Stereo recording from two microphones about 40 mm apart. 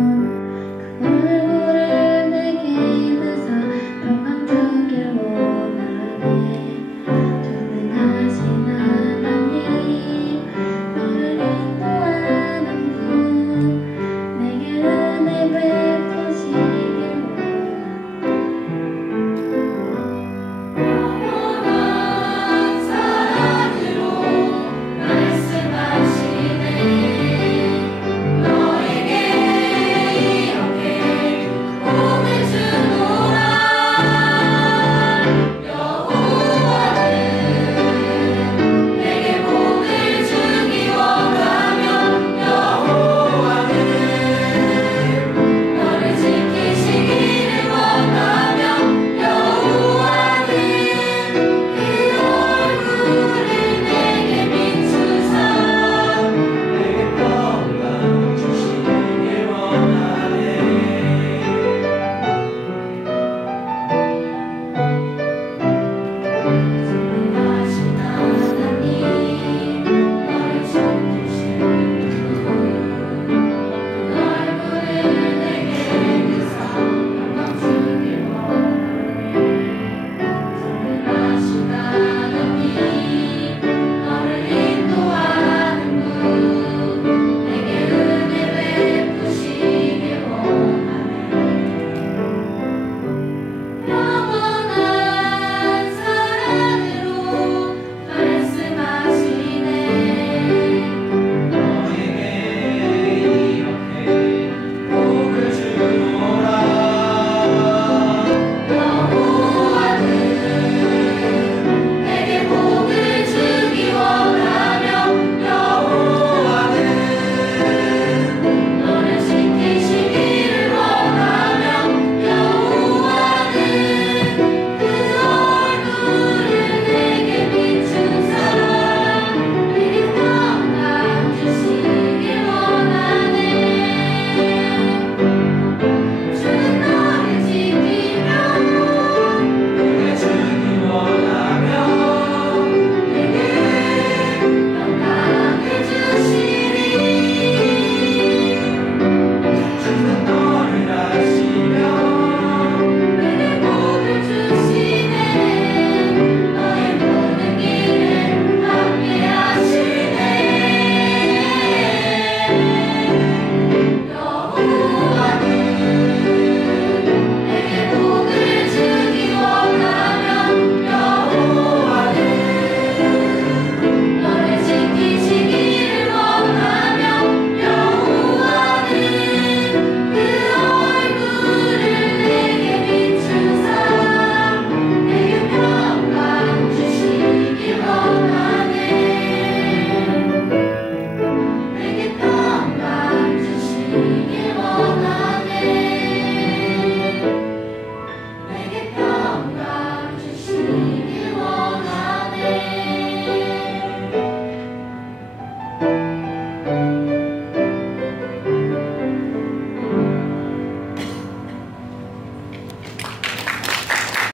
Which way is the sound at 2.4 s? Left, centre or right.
Centre.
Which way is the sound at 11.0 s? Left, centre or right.
Centre.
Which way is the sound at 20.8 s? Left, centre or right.
Centre.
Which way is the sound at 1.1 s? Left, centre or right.
Left.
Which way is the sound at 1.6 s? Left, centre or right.
Centre.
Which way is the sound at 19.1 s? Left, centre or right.
Left.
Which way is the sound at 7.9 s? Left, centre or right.
Centre.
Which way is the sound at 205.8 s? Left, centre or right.
Centre.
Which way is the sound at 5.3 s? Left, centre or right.
Centre.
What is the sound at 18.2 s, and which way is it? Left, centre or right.
Music, centre.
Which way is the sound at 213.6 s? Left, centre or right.
Centre.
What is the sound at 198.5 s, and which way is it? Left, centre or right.
Choir, centre.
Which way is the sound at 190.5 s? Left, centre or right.
Centre.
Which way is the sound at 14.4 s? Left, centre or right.
Centre.